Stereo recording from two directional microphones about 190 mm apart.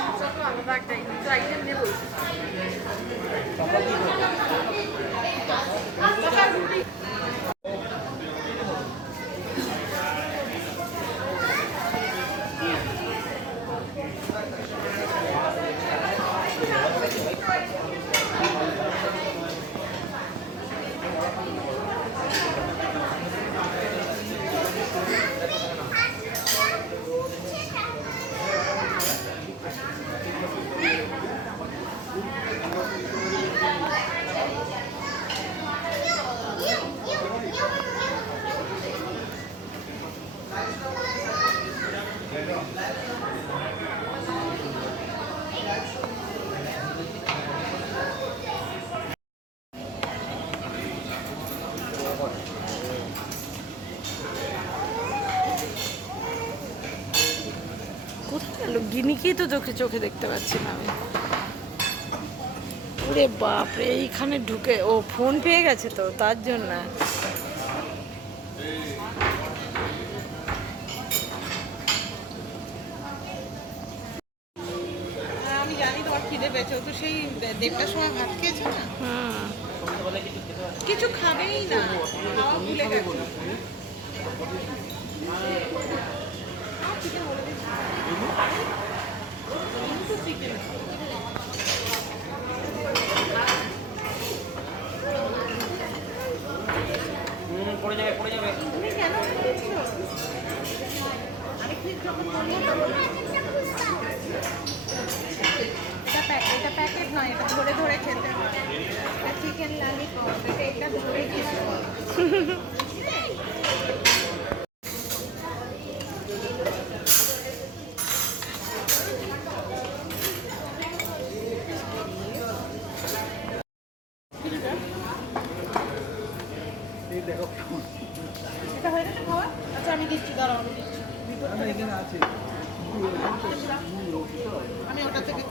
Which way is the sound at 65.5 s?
15° right (ahead or behind).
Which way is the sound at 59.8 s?
30° left (ahead or behind).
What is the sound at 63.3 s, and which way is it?
Speech, 15° left (ahead or behind).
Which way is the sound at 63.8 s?
Centre (ahead or behind).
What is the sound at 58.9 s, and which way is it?
Speech, 15° left (ahead or behind).